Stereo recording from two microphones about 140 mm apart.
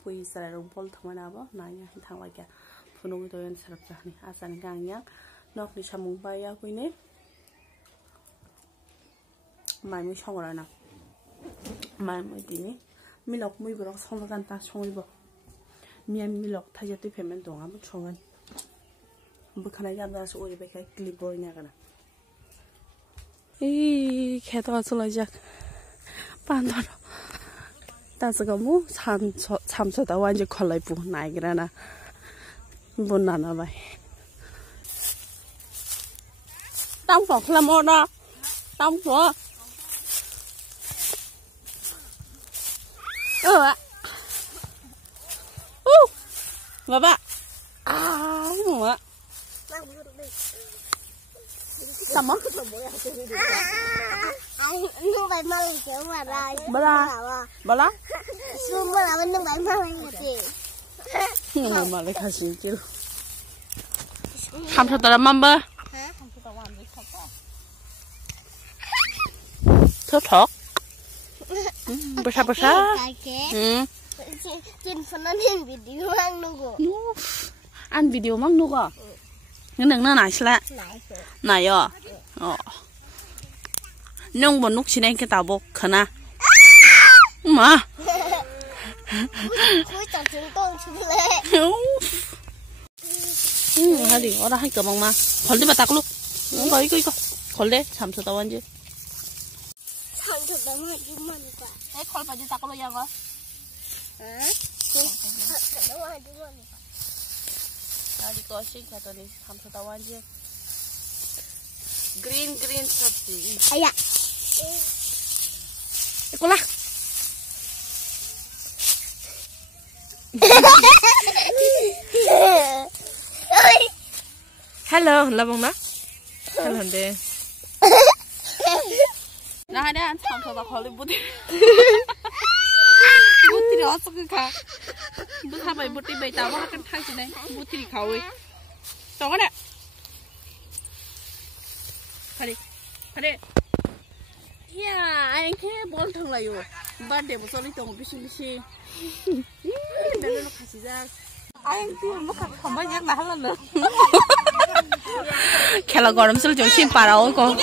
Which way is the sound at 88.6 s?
Centre (ahead or behind).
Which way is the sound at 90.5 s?
55° left (ahead or behind).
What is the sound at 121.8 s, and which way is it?
Wheeze, 90° left.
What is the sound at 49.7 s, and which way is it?
Snake, 20° left (ahead or behind).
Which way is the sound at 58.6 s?
25° left (ahead or behind).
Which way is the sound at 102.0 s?
Centre (ahead or behind).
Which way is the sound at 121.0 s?
65° left (ahead or behind).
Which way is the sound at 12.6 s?
20° left (ahead or behind).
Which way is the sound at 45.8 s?
40° right (ahead or behind).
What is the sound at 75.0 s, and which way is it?
A child's voice, 45° left (ahead or behind).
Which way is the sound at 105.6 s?
5° left (ahead or behind).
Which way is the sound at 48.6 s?
45° right (ahead or behind).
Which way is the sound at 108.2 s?
10° right (ahead or behind).